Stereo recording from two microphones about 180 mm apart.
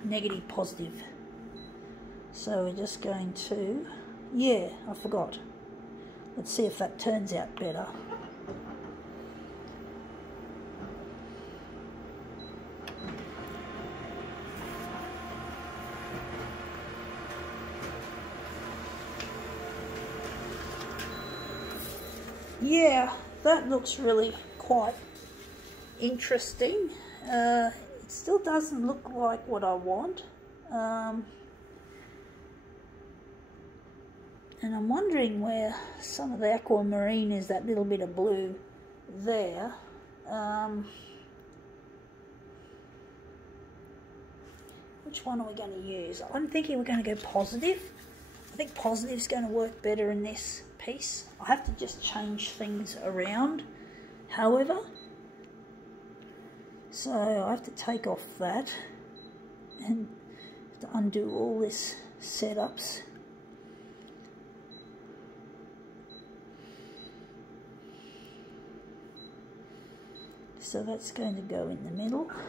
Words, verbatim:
negative, positive. So we're just going to, yeah, I forgot. Let's see if that turns out better. Yeah, that looks really quite interesting. Uh, it still doesn't look like what I want. Um, and I'm wondering where some of the aquamarine is, that little bit of blue there. Um, which one are we going to use? I'm thinking we're going to go positive. I think positive is going to work better in this piece. I have to just change things around, however. So I have to take off that and to undo all this setups. So that's going to go in the middle.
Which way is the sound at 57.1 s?
15° left (ahead or behind).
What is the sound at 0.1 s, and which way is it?
A woman's voice, 15° left (ahead or behind).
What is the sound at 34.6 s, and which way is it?
A woman's voice, 20° left (ahead or behind).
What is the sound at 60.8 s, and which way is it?
Speech, 10° left (ahead or behind).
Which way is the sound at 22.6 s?
10° left (ahead or behind).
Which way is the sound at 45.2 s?
15° left (ahead or behind).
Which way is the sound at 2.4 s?
15° left (ahead or behind).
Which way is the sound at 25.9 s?
20° left (ahead or behind).